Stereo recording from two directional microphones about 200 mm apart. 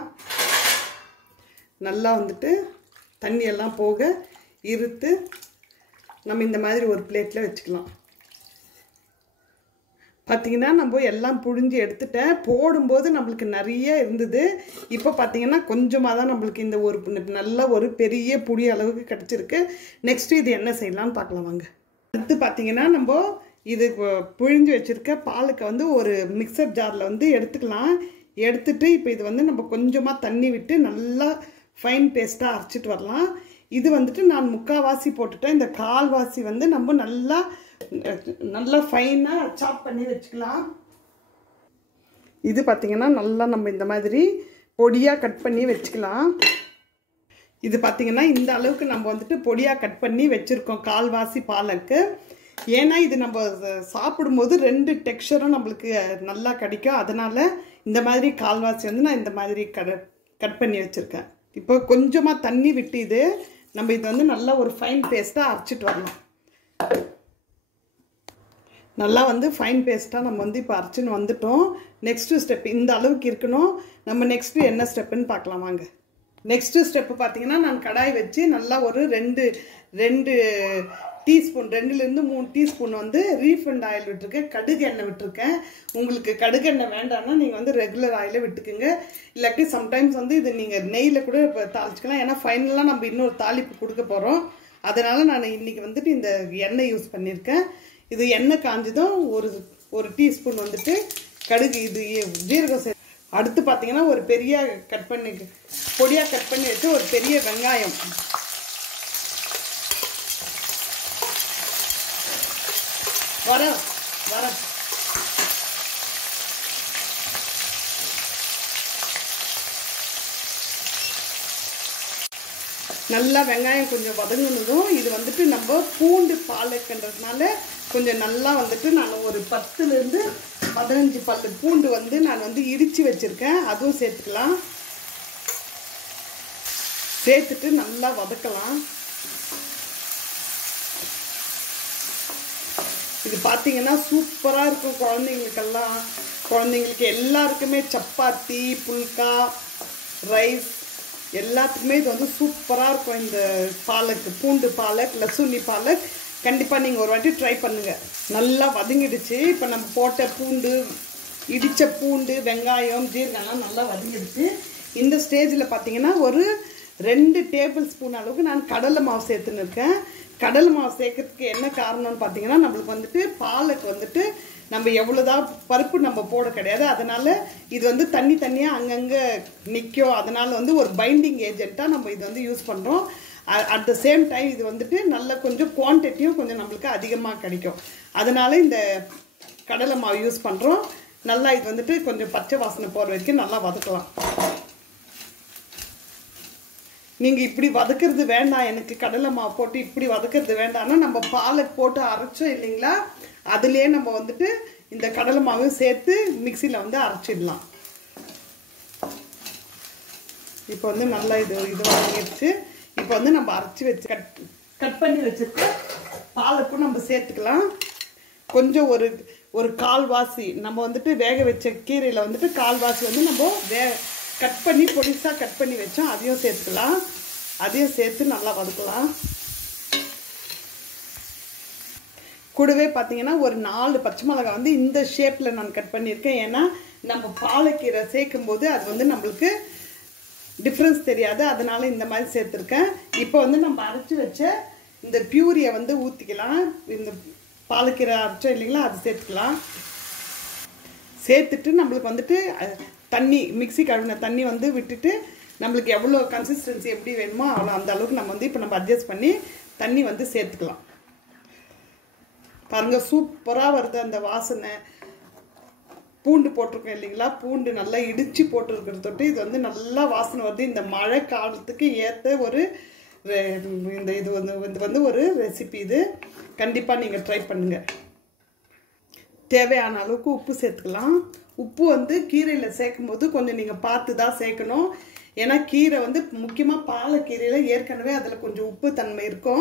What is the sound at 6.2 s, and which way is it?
Speech, 45° left (ahead or behind).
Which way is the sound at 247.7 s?
40° left (ahead or behind).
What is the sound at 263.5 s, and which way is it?
Speech, 40° left (ahead or behind).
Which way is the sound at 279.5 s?
30° left (ahead or behind).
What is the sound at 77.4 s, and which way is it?
Speech, 45° left (ahead or behind).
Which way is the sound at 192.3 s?
40° left (ahead or behind).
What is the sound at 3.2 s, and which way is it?
Speech, 50° left (ahead or behind).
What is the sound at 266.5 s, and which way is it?
Speech, 40° left (ahead or behind).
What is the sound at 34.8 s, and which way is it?
A woman's voice, 35° left (ahead or behind).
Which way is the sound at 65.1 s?
50° left (ahead or behind).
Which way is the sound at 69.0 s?
35° left (ahead or behind).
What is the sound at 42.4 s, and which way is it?
A woman's voice, 10° left (ahead or behind).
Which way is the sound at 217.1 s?
50° left (ahead or behind).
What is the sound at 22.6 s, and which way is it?
Speech, 50° left (ahead or behind).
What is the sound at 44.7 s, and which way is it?
Speech, 5° left (ahead or behind).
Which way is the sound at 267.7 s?
40° left (ahead or behind).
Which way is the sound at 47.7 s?
40° left (ahead or behind).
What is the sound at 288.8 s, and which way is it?
A woman's voice, 45° left (ahead or behind).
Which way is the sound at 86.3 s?
40° left (ahead or behind).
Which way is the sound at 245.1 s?
40° left (ahead or behind).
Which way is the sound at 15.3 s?
45° left (ahead or behind).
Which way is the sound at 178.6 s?
40° left (ahead or behind).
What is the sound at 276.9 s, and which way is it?
Speech, 40° left (ahead or behind).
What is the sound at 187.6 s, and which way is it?
Speech, 40° left (ahead or behind).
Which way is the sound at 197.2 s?
35° left (ahead or behind).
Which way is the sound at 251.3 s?
35° left (ahead or behind).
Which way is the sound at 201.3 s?
35° left (ahead or behind).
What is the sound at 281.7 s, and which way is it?
A woman's voice, 45° left (ahead or behind).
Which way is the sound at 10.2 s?
50° left (ahead or behind).